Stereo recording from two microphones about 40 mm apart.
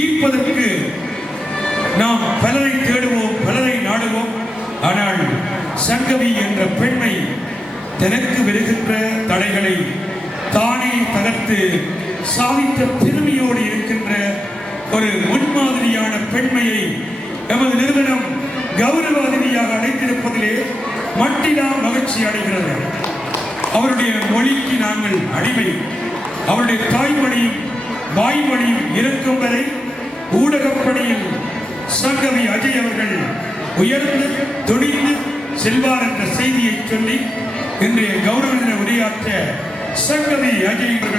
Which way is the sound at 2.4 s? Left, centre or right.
Left.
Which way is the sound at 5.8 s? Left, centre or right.
Left.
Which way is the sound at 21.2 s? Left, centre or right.
Left.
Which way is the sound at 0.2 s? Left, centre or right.
Left.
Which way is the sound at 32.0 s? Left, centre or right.
Left.